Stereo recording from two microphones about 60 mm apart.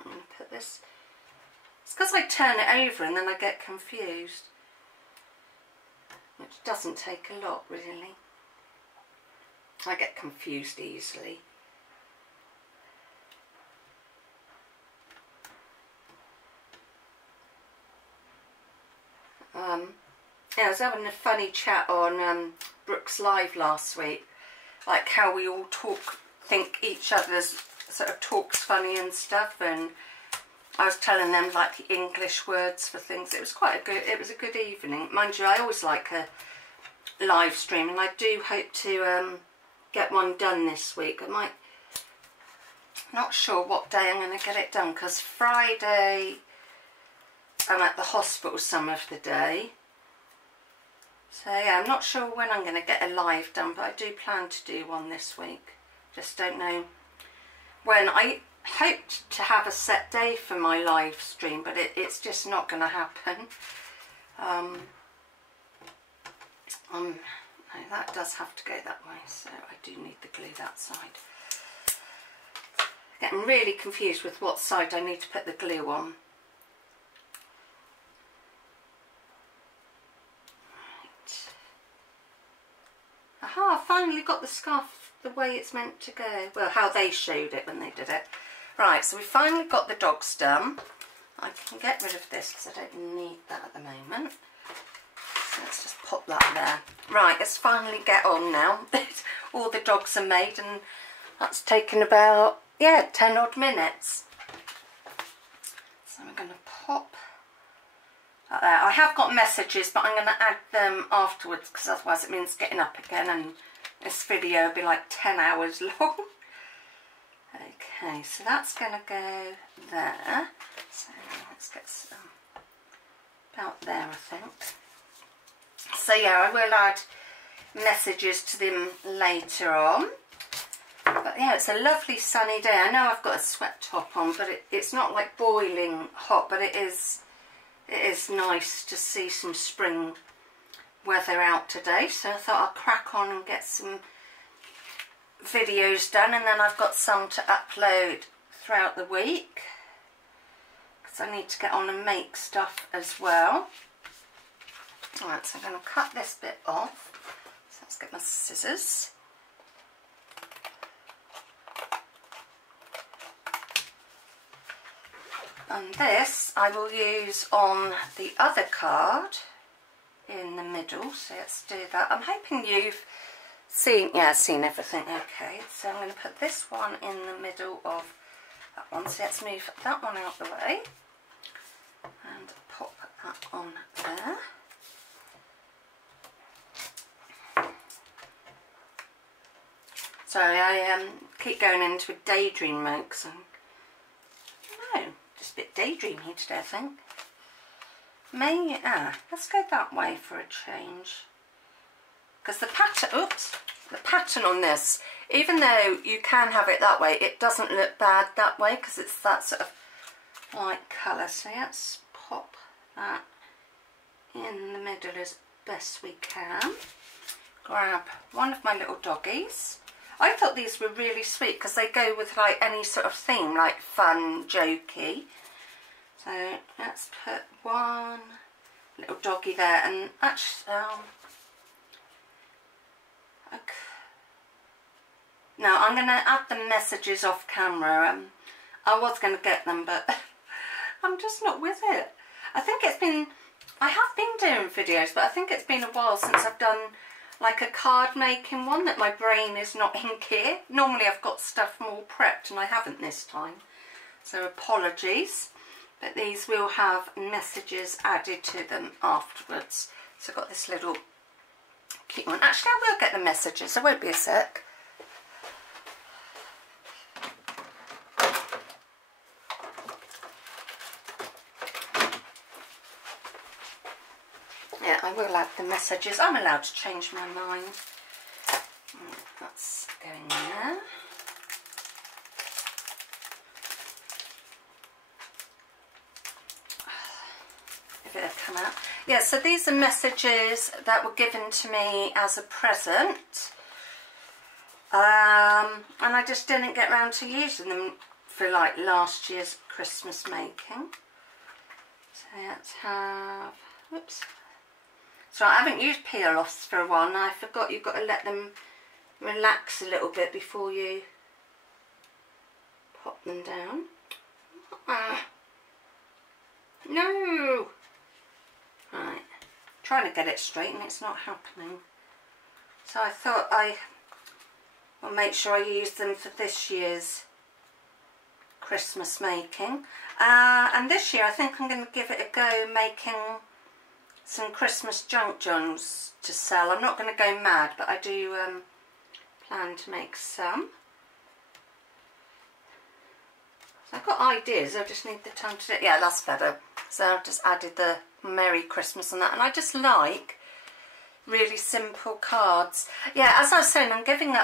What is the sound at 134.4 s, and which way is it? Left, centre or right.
Speech, left.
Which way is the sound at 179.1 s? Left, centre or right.
Left.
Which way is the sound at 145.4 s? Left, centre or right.
Left.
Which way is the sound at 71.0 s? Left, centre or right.
Left.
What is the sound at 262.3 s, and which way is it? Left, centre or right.
Speech, left.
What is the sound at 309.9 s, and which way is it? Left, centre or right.
Speech, centre.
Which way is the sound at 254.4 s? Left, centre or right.
Left.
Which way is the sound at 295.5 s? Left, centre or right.
Left.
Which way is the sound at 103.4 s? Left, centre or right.
Left.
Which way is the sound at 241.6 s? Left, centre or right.
Left.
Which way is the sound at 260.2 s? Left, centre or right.
Left.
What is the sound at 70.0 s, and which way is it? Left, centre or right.
Speech, left.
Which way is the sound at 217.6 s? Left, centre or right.
Left.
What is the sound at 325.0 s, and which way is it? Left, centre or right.
Speech, left.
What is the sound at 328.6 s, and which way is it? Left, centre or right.
Speech, left.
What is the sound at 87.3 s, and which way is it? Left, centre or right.
Speech, left.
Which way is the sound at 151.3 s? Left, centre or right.
Left.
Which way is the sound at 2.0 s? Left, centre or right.
Left.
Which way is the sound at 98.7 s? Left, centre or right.
Left.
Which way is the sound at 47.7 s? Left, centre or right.
Left.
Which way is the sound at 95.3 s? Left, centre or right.
Left.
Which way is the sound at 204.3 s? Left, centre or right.
Left.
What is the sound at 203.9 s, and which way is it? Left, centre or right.
Speech, left.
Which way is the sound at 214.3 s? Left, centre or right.
Centre.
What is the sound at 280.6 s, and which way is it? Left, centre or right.
Dishes, left.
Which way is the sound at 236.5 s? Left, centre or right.
Left.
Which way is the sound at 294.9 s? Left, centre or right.
Left.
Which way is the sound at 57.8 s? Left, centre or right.
Left.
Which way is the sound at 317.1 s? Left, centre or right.
Left.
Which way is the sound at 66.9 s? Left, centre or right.
Left.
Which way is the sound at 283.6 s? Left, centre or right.
Left.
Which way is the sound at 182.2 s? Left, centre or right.
Left.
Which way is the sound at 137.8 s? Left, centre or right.
Left.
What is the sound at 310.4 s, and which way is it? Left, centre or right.
Speech, centre.